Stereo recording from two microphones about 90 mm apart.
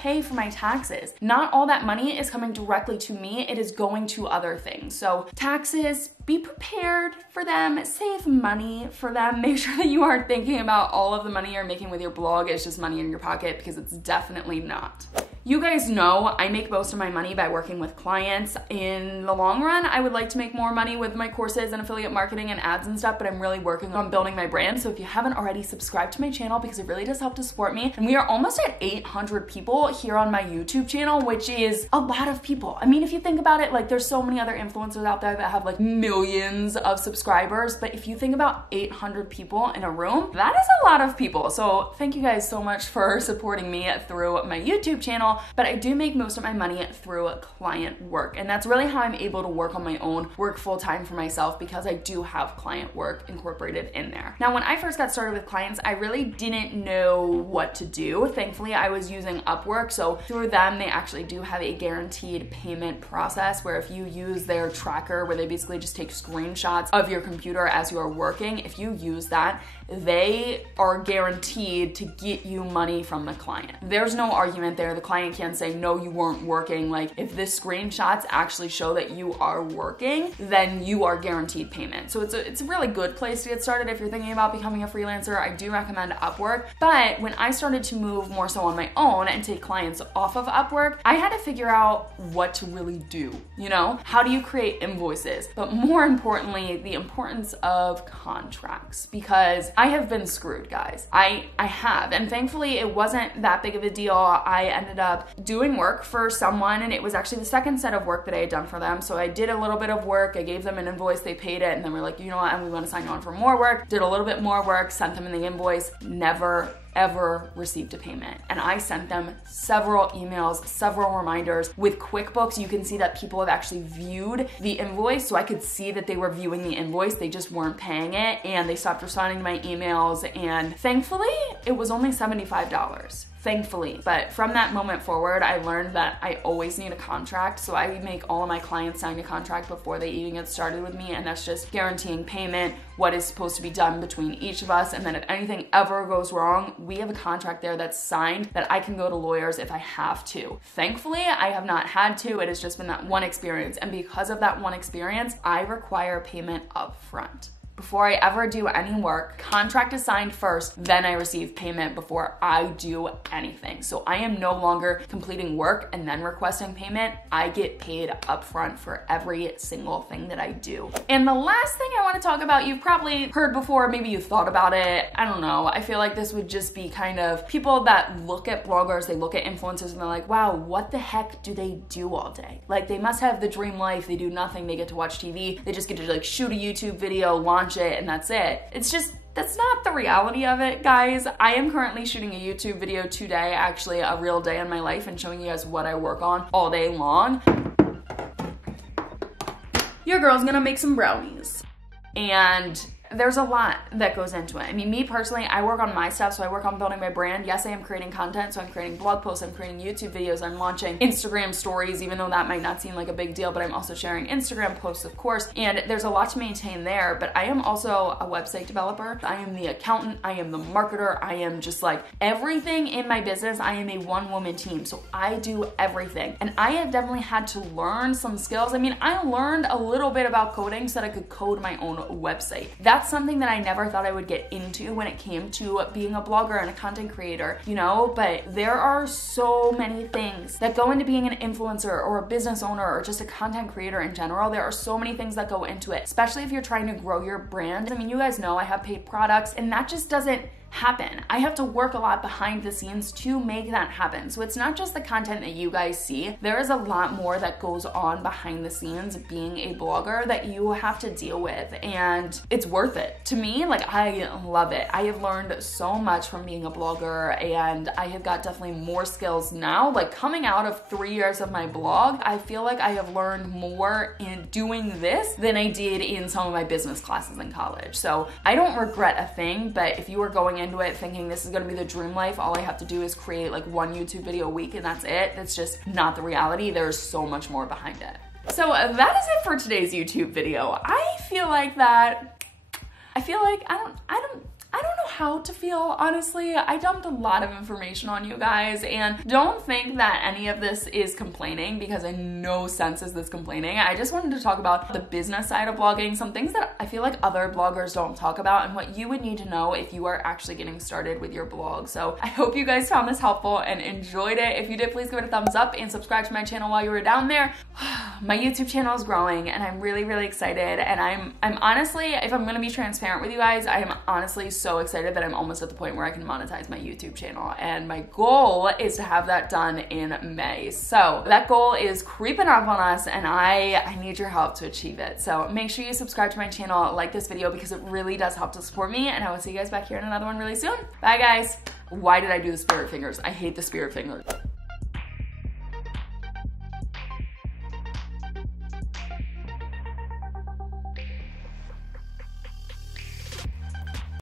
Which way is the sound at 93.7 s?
Centre (ahead or behind).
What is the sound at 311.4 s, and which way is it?
A woman's voice, centre (ahead or behind).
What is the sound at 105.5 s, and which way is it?
Speech, 15° left (ahead or behind).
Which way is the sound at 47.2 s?
5° left (ahead or behind).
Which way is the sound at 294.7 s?
Centre (ahead or behind).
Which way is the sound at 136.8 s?
15° left (ahead or behind).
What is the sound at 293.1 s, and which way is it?
A woman's voice, centre (ahead or behind).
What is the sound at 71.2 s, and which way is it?
Speech, centre (ahead or behind).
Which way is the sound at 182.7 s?
5° left (ahead or behind).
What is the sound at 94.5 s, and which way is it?
Speech, centre (ahead or behind).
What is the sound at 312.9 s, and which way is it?
Speech, 15° left (ahead or behind).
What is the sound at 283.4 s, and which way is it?
A woman's voice, centre (ahead or behind).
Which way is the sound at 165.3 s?
5° left (ahead or behind).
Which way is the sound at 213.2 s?
5° left (ahead or behind).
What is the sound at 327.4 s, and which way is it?
A woman's voice, centre (ahead or behind).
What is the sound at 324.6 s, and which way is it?
A woman's voice, 15° left (ahead or behind).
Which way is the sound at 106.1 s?
5° right (ahead or behind).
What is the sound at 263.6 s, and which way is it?
A woman's voice, centre (ahead or behind).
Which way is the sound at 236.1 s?
Centre (ahead or behind).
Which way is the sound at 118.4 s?
Centre (ahead or behind).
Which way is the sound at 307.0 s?
Centre (ahead or behind).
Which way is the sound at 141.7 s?
Centre (ahead or behind).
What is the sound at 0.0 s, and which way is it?
A woman's voice, centre (ahead or behind).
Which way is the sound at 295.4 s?
5° left (ahead or behind).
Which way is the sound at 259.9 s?
5° left (ahead or behind).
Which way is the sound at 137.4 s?
5° left (ahead or behind).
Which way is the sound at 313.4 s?
5° left (ahead or behind).